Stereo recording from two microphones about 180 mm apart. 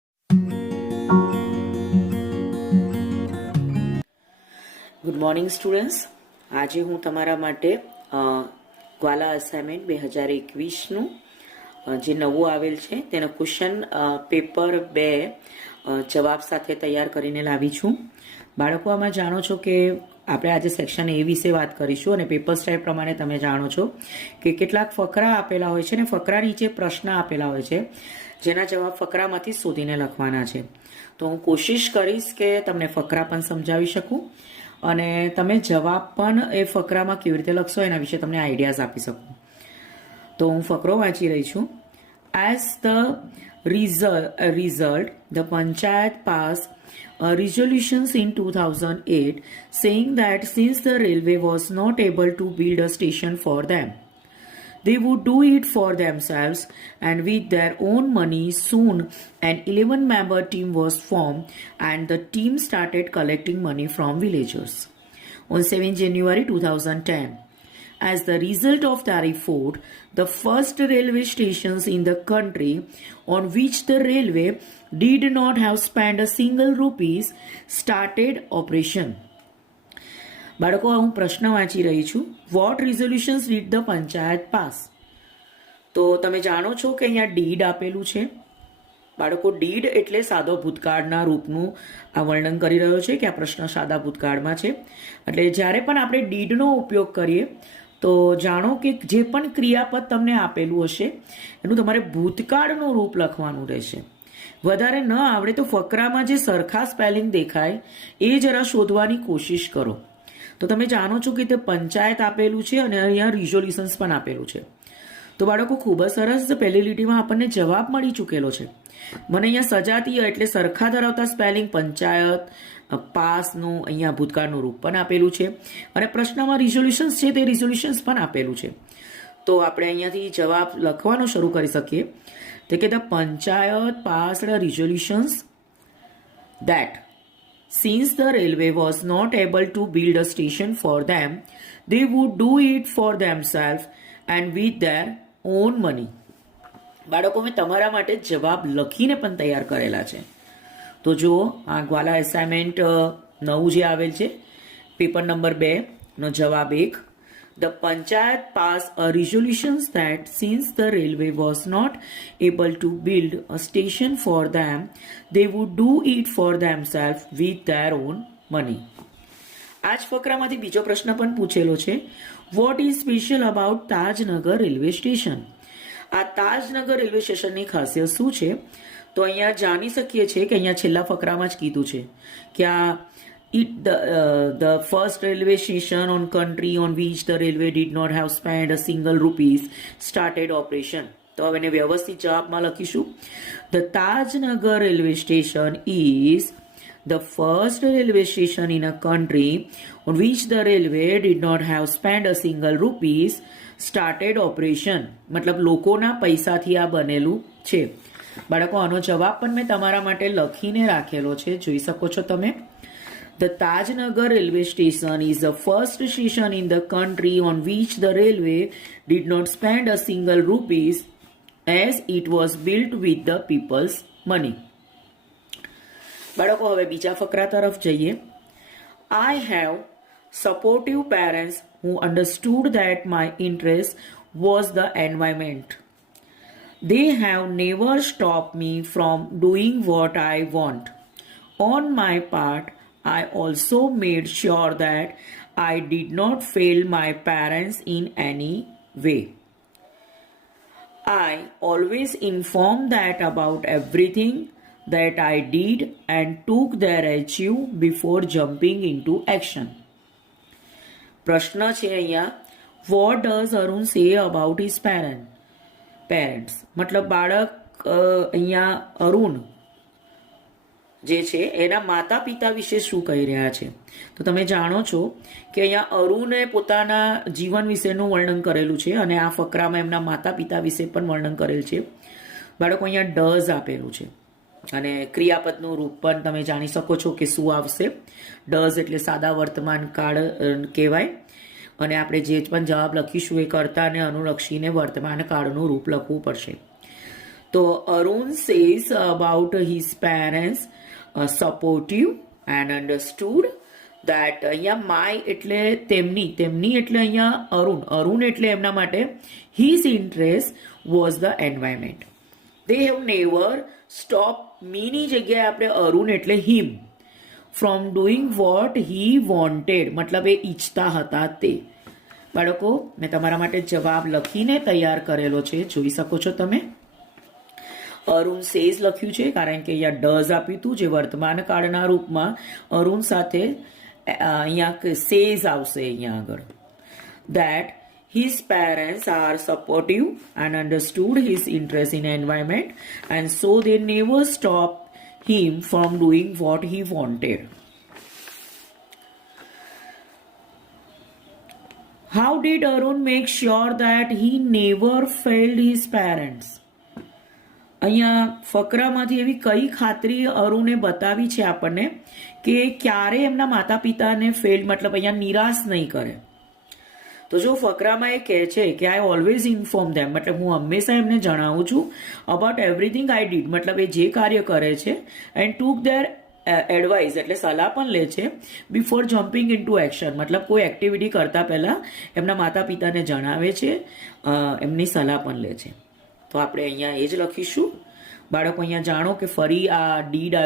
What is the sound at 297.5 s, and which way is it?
Speech, 50° right (ahead or behind).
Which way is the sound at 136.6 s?
45° right (ahead or behind).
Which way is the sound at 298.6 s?
50° right (ahead or behind).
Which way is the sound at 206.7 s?
45° right (ahead or behind).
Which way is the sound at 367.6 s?
50° right (ahead or behind).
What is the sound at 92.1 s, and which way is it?
Speech, 50° right (ahead or behind).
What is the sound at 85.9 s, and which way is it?
A woman's voice, 50° right (ahead or behind).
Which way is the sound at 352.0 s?
50° right (ahead or behind).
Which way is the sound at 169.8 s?
45° right (ahead or behind).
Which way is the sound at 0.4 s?
Centre (ahead or behind).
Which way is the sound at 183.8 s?
50° right (ahead or behind).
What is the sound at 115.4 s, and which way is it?
Speech, 50° right (ahead or behind).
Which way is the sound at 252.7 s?
50° right (ahead or behind).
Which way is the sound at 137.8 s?
50° right (ahead or behind).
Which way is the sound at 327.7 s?
50° right (ahead or behind).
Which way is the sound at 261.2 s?
50° right (ahead or behind).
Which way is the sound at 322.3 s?
45° right (ahead or behind).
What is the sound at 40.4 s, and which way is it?
A woman's voice, 45° right (ahead or behind).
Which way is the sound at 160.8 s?
50° right (ahead or behind).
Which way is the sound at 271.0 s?
50° right (ahead or behind).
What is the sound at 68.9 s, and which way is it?
A woman's voice, 50° right (ahead or behind).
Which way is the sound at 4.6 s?
40° right (ahead or behind).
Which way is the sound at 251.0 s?
45° right (ahead or behind).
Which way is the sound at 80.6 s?
45° right (ahead or behind).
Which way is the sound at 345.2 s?
50° right (ahead or behind).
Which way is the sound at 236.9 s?
50° right (ahead or behind).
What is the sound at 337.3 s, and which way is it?
Speech, 50° right (ahead or behind).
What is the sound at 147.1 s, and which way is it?
Speech, 40° right (ahead or behind).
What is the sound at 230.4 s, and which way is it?
Speech, 55° right (ahead or behind).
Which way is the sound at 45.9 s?
50° right (ahead or behind).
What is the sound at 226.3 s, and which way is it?
Speech, 45° right (ahead or behind).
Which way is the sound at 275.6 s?
50° right (ahead or behind).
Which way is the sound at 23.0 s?
45° right (ahead or behind).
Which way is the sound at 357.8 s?
45° right (ahead or behind).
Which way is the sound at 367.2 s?
50° right (ahead or behind).